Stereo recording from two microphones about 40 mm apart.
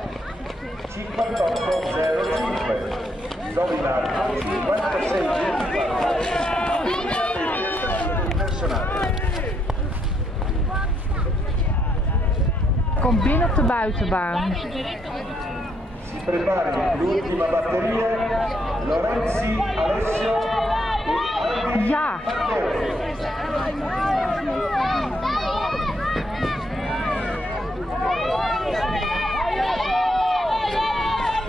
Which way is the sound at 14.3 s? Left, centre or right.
Centre.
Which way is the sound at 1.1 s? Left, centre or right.
Centre.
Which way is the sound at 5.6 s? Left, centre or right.
Centre.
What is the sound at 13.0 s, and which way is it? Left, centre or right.
A woman's voice, left.